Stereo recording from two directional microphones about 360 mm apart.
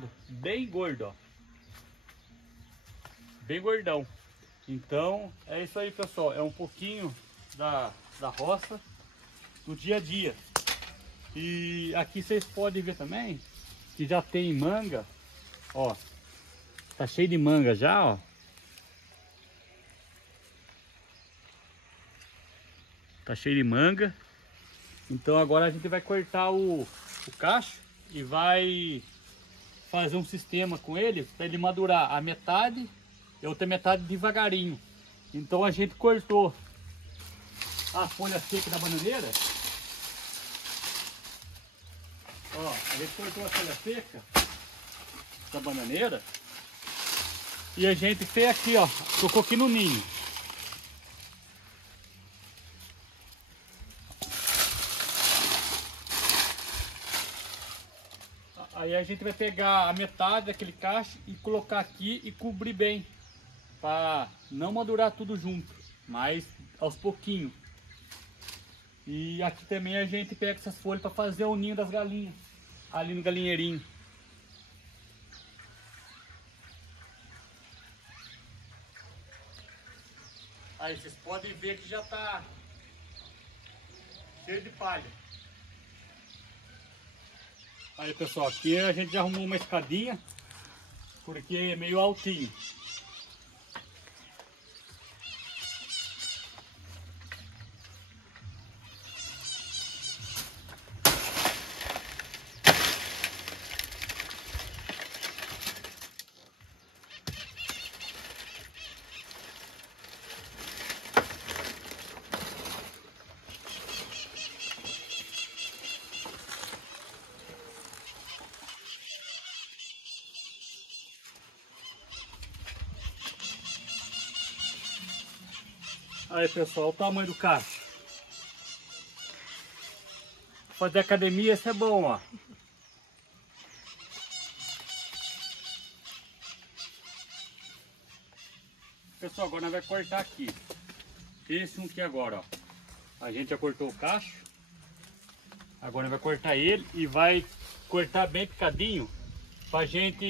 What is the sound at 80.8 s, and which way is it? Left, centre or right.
Speech, centre.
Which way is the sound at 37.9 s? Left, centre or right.
Centre.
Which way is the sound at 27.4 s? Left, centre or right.
Centre.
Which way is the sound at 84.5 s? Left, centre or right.
Centre.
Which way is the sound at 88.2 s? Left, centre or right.
Centre.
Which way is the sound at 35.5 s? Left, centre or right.
Centre.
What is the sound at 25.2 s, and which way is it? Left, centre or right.
Speech, centre.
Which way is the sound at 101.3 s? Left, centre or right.
Centre.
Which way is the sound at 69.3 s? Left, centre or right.
Centre.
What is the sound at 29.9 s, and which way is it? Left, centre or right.
Speech, centre.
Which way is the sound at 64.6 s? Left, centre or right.
Centre.